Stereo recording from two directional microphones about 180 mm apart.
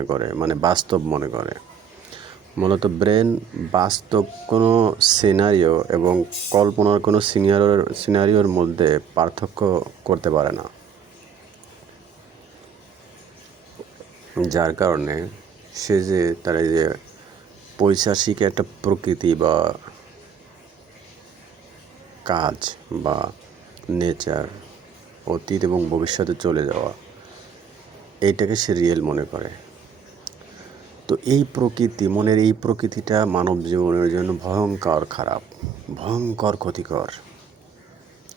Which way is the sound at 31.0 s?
20° right (ahead or behind).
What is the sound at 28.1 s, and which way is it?
Speech, 25° right (ahead or behind).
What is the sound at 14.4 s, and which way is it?
Speech, 20° right (ahead or behind).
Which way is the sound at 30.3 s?
25° right (ahead or behind).